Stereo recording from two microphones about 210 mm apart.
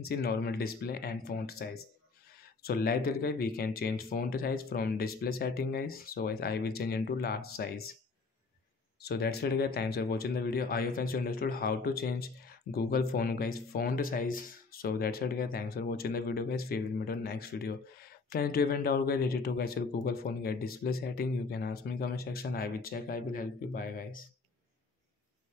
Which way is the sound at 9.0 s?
50° left (ahead or behind).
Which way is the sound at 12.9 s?
45° left (ahead or behind).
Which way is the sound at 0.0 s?
50° left (ahead or behind).